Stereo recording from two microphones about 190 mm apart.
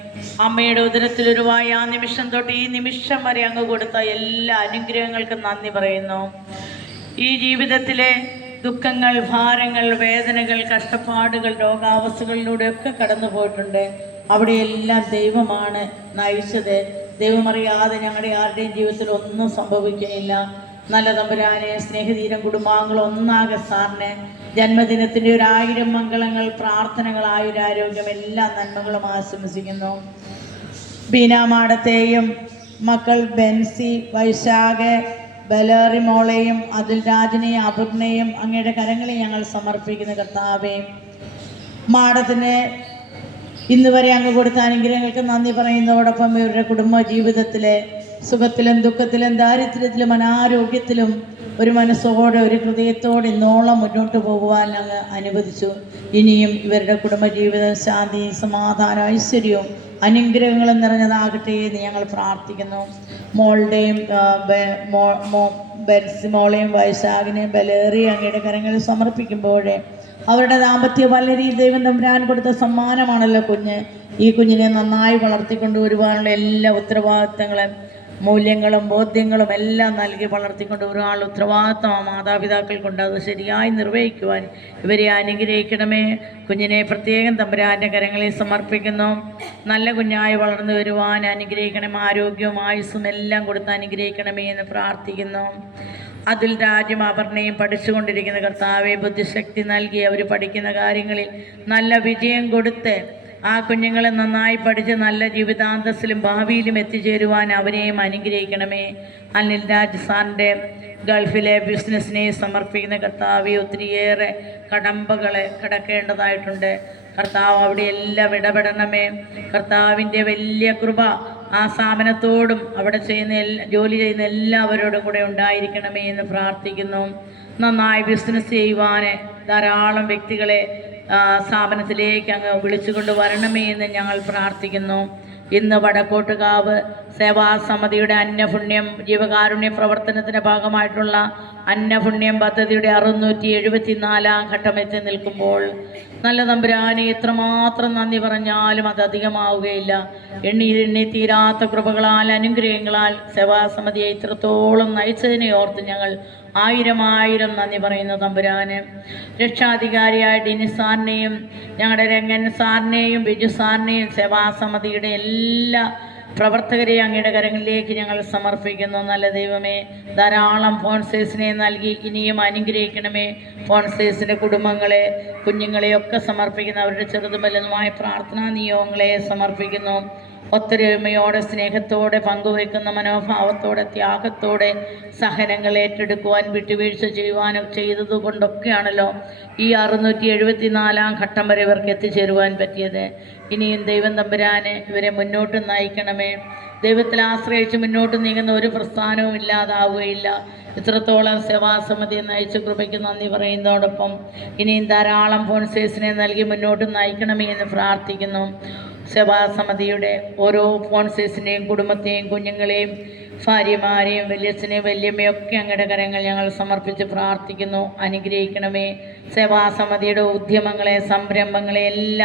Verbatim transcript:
അമ്മയുടെ ഉദരത്തിൽ ഉരുവായ ആ നിമിഷം തൊട്ട് ഈ നിമിഷം വരെ അങ്ങ് കൊടുത്ത എല്ലാ അനുഗ്രഹങ്ങൾക്കും നന്ദി പറയുന്നു. ഈ ജീവിതത്തിലെ ദുഃഖങ്ങൾ, ഭാരങ്ങൾ, വേദനകൾ, കഷ്ടപ്പാടുകൾ, രോഗാവസ്ഥകളിലൂടെയൊക്കെ കടന്നു പോയിട്ടുണ്ട്. അവിടെയെല്ലാം ദൈവമാണ് നയിച്ചത്. ദൈവമറിയാതെ ഞങ്ങളുടെ ആരുടെയും ജീവിതത്തിൽ ഒന്നും സംഭവിക്കുകയില്ല. നല്ല തമ്പുരാനെ, സ്നേഹതീരം കുടുംബാംഗങ്ങൾ ഒന്നാകെ സാറിന് ജന്മദിനത്തിൻ്റെ ഒരു ആയിരം മംഗളങ്ങൾ, പ്രാർത്ഥനകൾ, ആയുരാരോഗ്യം, എല്ലാ നന്മകളും ആശംസിക്കുന്നു. ബീനാമാടത്തെയും മക്കൾ ബെൻസി, വൈശാഖ്, ബലേറി മോളെയും അതുൽ രാജിനെയും അപൂർണയും അങ്ങയുടെ കരങ്ങളിൽ ഞങ്ങൾ സമർപ്പിക്കുന്ന കർത്താവേ, മാടത്തിന് ഇന്ന് വരെ അങ്ങ് കൊടുത്ത അനുഗ്രഹങ്ങൾക്ക് നന്ദി പറയുന്നതോടൊപ്പം ഇവരുടെ കുടുംബ ജീവിതത്തിലെ സുഖത്തിലും ദുഃഖത്തിലും ദാരിദ്ര്യത്തിലും അനാരോഗ്യത്തിലും ഒരു മനസ്സോടെ, ഒരു ഹൃദയത്തോടെ ഇന്നോളം മുന്നോട്ട് പോകുവാൻ അങ്ങ് അനുവദിച്ചു. ഇനിയും ഇവരുടെ കുടുംബജീവിതം ശാന്തി, സമാധാനം, ഐശ്വര്യവും അനുഗ്രഹങ്ങളും നിറഞ്ഞതാകട്ടെ എന്ന് ഞങ്ങൾ പ്രാർത്ഥിക്കുന്നു. മോളുടെയും ബെൻസി മോളെയും വൈശാഖിനെയും ബലേറി അങ്ങയുടെ കരങ്ങളിൽ സമർപ്പിക്കുമ്പോഴേ അവരുടെ ദാമ്പത്യ വലരിയിൽ ദൈവം തമ്പുരാൻ കൊടുത്ത സമ്മാനമാണല്ലോ കുഞ്ഞ്. ഈ കുഞ്ഞിനെ നന്നായി വളർത്തിക്കൊണ്ടുവരുവാനുള്ള എല്ലാ ഉത്തരവാദിത്തങ്ങളും മൂല്യങ്ങളും ബോധ്യങ്ങളും എല്ലാം നൽകി വളർത്തിക്കൊണ്ട് ഒരാളുടെ ഉത്തരവാദിത്തം ആ മാതാപിതാക്കൾക്കുണ്ട്. അത് ശരിയായി നിർവഹിക്കുവാൻ ഇവരെ അനുഗ്രഹിക്കണമേ. കുഞ്ഞിനെ പ്രത്യേകം തമ്പുരാൻ്റെ കരങ്ങളിൽ സമർപ്പിക്കുന്നു. നല്ല കുഞ്ഞായി വളർന്നു വരുവാൻ അനുഗ്രഹിക്കണം. ആരോഗ്യവും ആയുസ്സും എല്ലാം കൊടുത്ത് അനുഗ്രഹിക്കണമേ എന്ന് പ്രാർത്ഥിക്കുന്നു. അതിൽ രാജ്യം അപർണയും പഠിച്ചുകൊണ്ടിരിക്കുന്ന കർത്താവെ, ബുദ്ധിശക്തി നൽകി അവർ പഠിക്കുന്ന കാര്യങ്ങളിൽ നല്ല വിജയം കൊടുത്ത് ആ കുഞ്ഞുങ്ങളെ നന്നായി പഠിച്ച് നല്ല ജീവിതാന്തസ്സിലും ഭാവിയിലും എത്തിച്ചേരുവാൻ അവരെയും അനുഗ്രഹിക്കണമേ. അനിൽ രാജ് സാറിൻ്റെ ഗൾഫിലെ ബിസിനസ്സിനെ സമർപ്പിക്കുന്ന കർത്താവെ, ഒത്തിരിയേറെ കടമ്പകളെ കടക്കേണ്ടതായിട്ടുണ്ട്. കർത്താവ് അവിടെ എല്ലാം ഇടപെടണമേ. കർത്താവിൻ്റെ വലിയ കൃപ ആ സ്ഥാപനത്തോടും അവിടെ ചെയ്യുന്ന എല്ലാ ജോലി ചെയ്യുന്ന എല്ലാവരോടും കൂടെ ഉണ്ടായിരിക്കണമേ എന്ന് പ്രാർത്ഥിക്കുന്നു. നന്നായി ബിസിനസ് ചെയ്യുവാൻ ധാരാളം വ്യക്തികളെ സ്ഥാപനത്തിലേക്ക് അങ്ങ് വിളിച്ചുകൊണ്ട് വരണമേ എന്ന് ഞങ്ങൾ പ്രാർത്ഥിക്കുന്നു. ഇന്ന് വടക്കോട്ടുകാവ് സേവാസമിതിയുടെ അന്നപുണ്യം ജീവകാരുണ്യ പ്രവർത്തനത്തിൻ്റെ ഭാഗമായിട്ടുള്ള അന്നപുണ്യം പദ്ധതിയുടെ അറുന്നൂറ്റി എഴുപത്തി നാലാം ഘട്ടം എത്തി നിൽക്കുമ്പോൾ നല്ല തമ്പുരാനെ എത്രമാത്രം നന്ദി പറഞ്ഞാലും അത് അധികമാവുകയില്ല. എണ്ണി എണ്ണി തീരാത്ത കൃപകളാൽ അനുഗ്രഹങ്ങളാൽ സേവാസമിതിയെ ഇത്രത്തോളം നയിച്ചതിനെ ഓർത്ത് ഞങ്ങൾ ആയിരം ആയിരം നന്ദി പറയുന്നു തമ്പുരാന്. രക്ഷാധികാരിയായ ഡിനി സാറിനെയും ഞങ്ങളുടെ രംഗൻ സാറിനെയും ബിജു സാറിനെയും സേവാസമിതിയുടെ എല്ലാ പ്രവർത്തകരെയും അങ്ങയുടെ കരങ്ങളിലേക്ക് ഞങ്ങൾ സമർപ്പിക്കുന്നു. നല്ല ദൈവമേ, ധാരാളം ഫോൺസേഴ്സിനെ നൽകി ഇനിയും അനുഗ്രഹിക്കണമേ. ഫോൺസേഴ്സിൻ്റെ കുടുംബങ്ങളെ, കുഞ്ഞുങ്ങളെയൊക്കെ സമർപ്പിക്കുന്ന അവരുടെ ചെറുതും വലുതുമായ പ്രാർത്ഥനാ നിയോഗങ്ങളെ സമർപ്പിക്കുന്നു. ഒത്തൊരുമയോടെ സ്നേഹത്തോടെ പങ്കുവയ്ക്കുന്ന മനോഭാവത്തോടെ ത്യാഗത്തോടെ സഹനങ്ങൾ ഏറ്റെടുക്കുവാൻ വിട്ടുവീഴ്ച ചെയ്യുവാനും ചെയ്തത് കൊണ്ടൊക്കെയാണല്ലോ ഈ അറുന്നൂറ്റി എഴുപത്തി നാലാം ഘട്ടം വരെ ഇവർക്ക് എത്തിച്ചേരുവാൻ പറ്റിയത്. ഇനിയും ദൈവം തമ്പുരാനെ ഇവരെ മുന്നോട്ട് നയിക്കണമേ. ദൈവത്തിൽ ആശ്രയിച്ച് മുന്നോട്ട് നീങ്ങുന്ന ഒരു പ്രസ്ഥാനവും ഇല്ലാതാവുകയില്ല. ഇത്രത്തോളം സേവാസമിതിയെ നയിച്ച കൃപയ്ക്ക് നന്ദി പറയുന്നതോടൊപ്പം ഇനിയും ധാരാളം ഫോൺസേഴ്സിനെ നൽകി മുന്നോട്ട് നയിക്കണമേ എന്ന് പ്രാർത്ഥിക്കുന്നു. സേവാസമിതിയുടെ ഓരോ ഫോൺസേഴ്സിനെയും കുടുംബത്തെയും കുഞ്ഞുങ്ങളെയും ഭാര്യമാരെയും വല്യച്ഛനെയും വല്യമ്മയൊക്കെ അങ്ങയുടെ കരങ്ങൾ ഞങ്ങൾ സമർപ്പിച്ച് പ്രാർത്ഥിക്കുന്നു. അനുഗ്രഹിക്കണമേ. സേവാസമിതിയുടെ ഉദ്യമങ്ങളെ, സംരംഭങ്ങളെ എല്ലാം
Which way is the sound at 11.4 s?
45° right (ahead or behind).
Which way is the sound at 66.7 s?
40° right (ahead or behind).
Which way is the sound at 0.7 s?
35° right (ahead or behind).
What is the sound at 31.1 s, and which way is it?
Speech, 45° right (ahead or behind).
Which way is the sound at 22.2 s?
45° right (ahead or behind).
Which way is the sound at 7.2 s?
Centre (ahead or behind).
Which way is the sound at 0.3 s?
40° right (ahead or behind).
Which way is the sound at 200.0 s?
55° right (ahead or behind).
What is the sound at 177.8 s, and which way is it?
A woman's voice, 55° right (ahead or behind).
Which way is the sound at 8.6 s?
10° right (ahead or behind).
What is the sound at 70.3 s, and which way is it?
A man's voice, 40° right (ahead or behind).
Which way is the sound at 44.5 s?
45° right (ahead or behind).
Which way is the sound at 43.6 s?
45° right (ahead or behind).